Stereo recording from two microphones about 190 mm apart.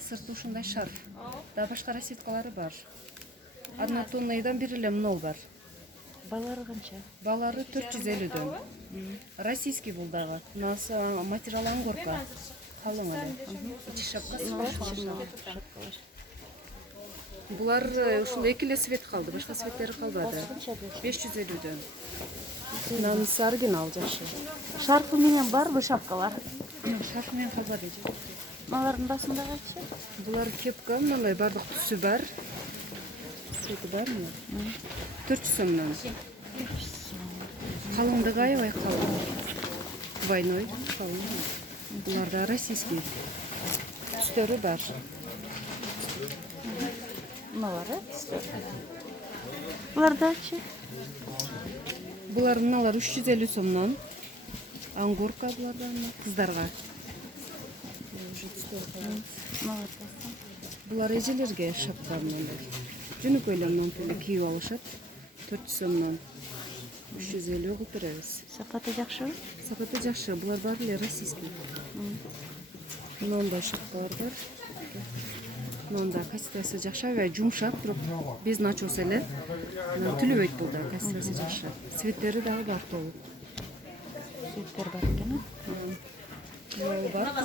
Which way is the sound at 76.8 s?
45° right (ahead or behind).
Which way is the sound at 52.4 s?
45° right (ahead or behind).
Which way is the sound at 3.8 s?
50° right (ahead or behind).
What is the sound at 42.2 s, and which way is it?
Speech, 45° right (ahead or behind).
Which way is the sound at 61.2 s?
45° right (ahead or behind).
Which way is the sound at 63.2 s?
45° right (ahead or behind).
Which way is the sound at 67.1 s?
45° right (ahead or behind).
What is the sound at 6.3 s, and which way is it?
Speech, 5° right (ahead or behind).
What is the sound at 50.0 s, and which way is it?
Speech, 5° right (ahead or behind).